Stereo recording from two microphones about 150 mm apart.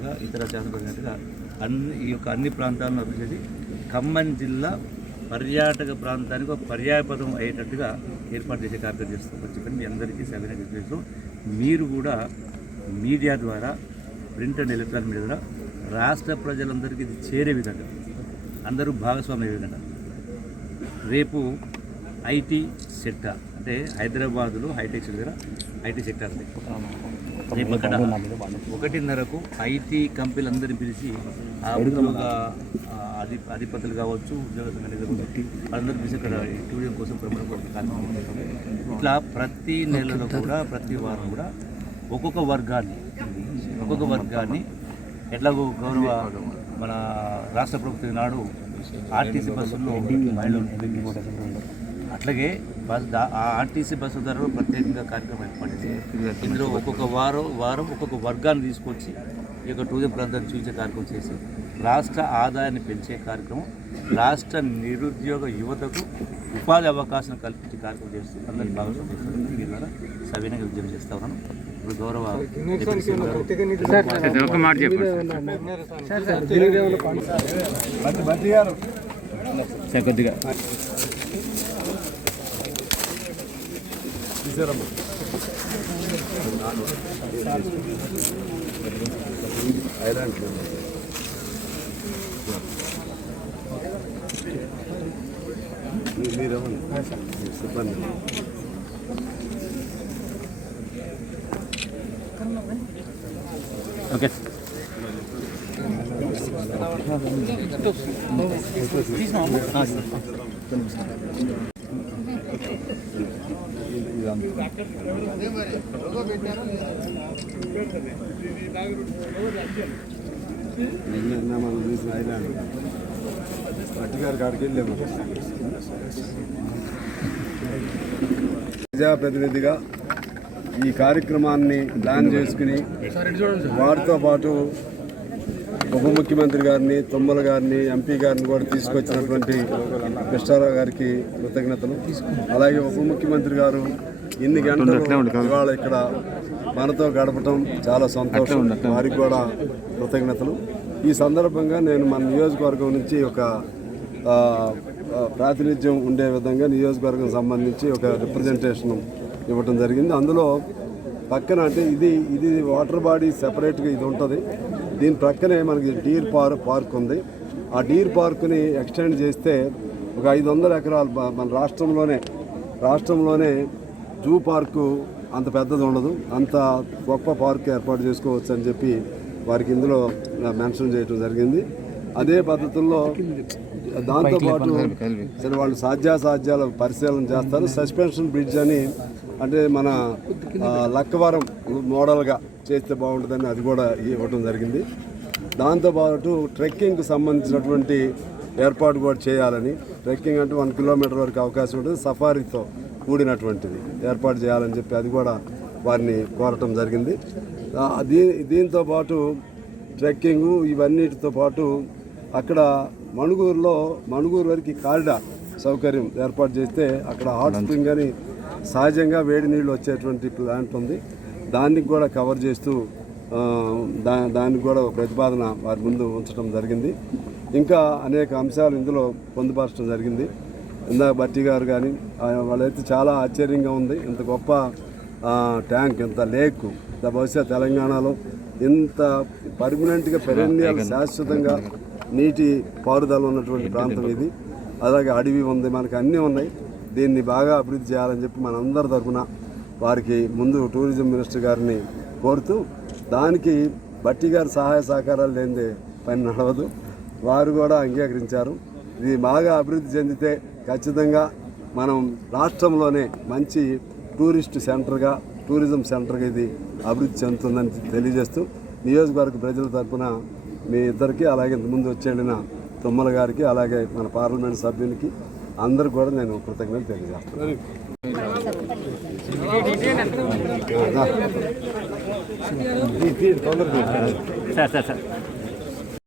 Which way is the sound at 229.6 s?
Centre (ahead or behind).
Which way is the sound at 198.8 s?
10° left (ahead or behind).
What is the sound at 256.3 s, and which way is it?
A man's voice, 5° right (ahead or behind).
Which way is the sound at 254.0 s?
10° right (ahead or behind).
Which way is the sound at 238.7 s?
5° right (ahead or behind).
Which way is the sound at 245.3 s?
Centre (ahead or behind).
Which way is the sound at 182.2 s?
5° right (ahead or behind).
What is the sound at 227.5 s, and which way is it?
Speech, 5° right (ahead or behind).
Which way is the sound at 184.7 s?
Centre (ahead or behind).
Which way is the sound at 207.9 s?
5° right (ahead or behind).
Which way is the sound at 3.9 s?
25° right (ahead or behind).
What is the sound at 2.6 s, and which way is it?
A man's voice, 25° right (ahead or behind).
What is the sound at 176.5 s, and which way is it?
Speech, 10° right (ahead or behind).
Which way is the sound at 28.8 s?
15° right (ahead or behind).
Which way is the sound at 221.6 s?
10° right (ahead or behind).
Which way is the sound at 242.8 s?
Centre (ahead or behind).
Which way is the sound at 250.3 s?
10° right (ahead or behind).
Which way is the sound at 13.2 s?
20° right (ahead or behind).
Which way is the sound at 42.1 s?
15° right (ahead or behind).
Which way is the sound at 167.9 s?
5° right (ahead or behind).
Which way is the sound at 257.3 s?
10° left (ahead or behind).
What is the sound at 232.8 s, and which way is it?
Speech, 5° right (ahead or behind).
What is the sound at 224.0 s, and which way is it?
Speech, centre (ahead or behind).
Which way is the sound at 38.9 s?
15° right (ahead or behind).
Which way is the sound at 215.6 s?
Centre (ahead or behind).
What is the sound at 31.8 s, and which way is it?
A man's voice, 15° left (ahead or behind).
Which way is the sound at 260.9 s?
5° right (ahead or behind).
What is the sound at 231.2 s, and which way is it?
Speech, centre (ahead or behind).